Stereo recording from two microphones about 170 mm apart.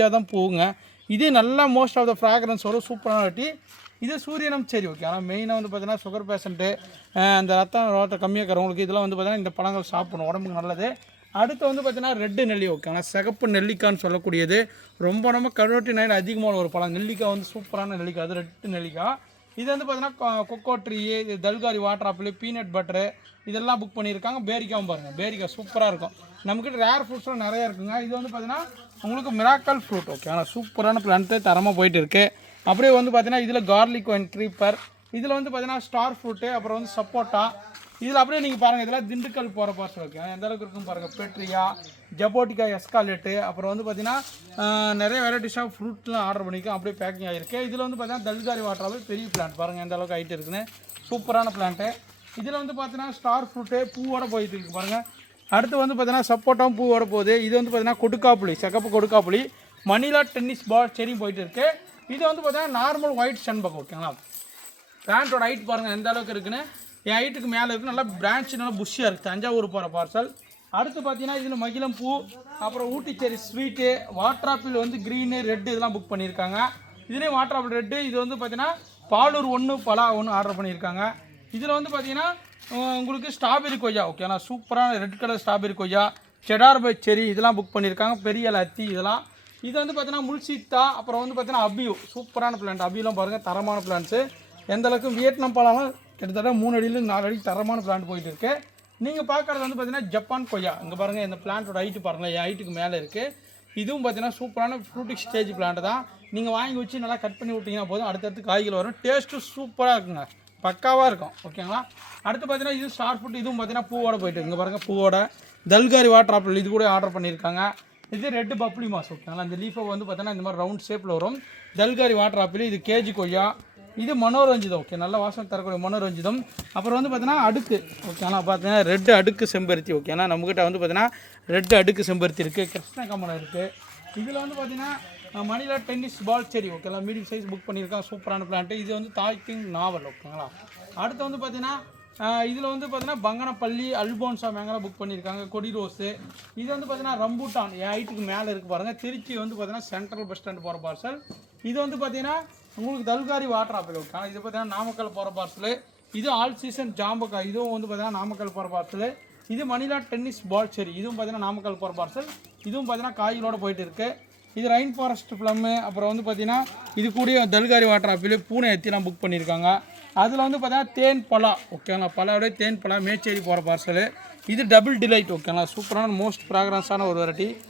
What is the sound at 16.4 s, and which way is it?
Speech, 35° right (ahead or behind).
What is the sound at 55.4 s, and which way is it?
Speech, 15° left (ahead or behind).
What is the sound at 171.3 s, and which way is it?
Speech, 50° right (ahead or behind).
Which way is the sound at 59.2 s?
5° left (ahead or behind).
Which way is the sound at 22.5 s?
30° right (ahead or behind).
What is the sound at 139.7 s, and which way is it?
Speech, 25° right (ahead or behind).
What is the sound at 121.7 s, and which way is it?
A man's voice, 45° left (ahead or behind).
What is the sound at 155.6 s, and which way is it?
Speech, centre (ahead or behind).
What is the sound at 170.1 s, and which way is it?
Speech, 20° right (ahead or behind).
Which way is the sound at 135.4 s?
5° right (ahead or behind).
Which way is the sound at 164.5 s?
35° right (ahead or behind).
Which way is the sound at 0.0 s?
35° right (ahead or behind).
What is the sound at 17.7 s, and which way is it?
Speech, 10° right (ahead or behind).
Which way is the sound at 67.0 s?
5° right (ahead or behind).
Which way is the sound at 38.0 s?
15° left (ahead or behind).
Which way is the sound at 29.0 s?
Centre (ahead or behind).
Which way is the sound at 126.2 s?
5° left (ahead or behind).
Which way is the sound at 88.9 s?
20° left (ahead or behind).